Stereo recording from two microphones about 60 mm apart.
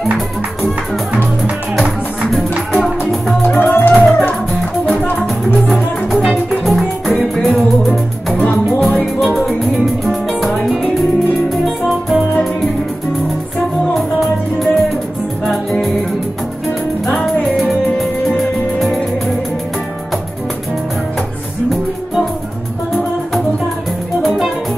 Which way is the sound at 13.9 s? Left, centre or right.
Centre.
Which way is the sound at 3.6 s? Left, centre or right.
Left.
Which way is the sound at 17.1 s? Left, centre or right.
Centre.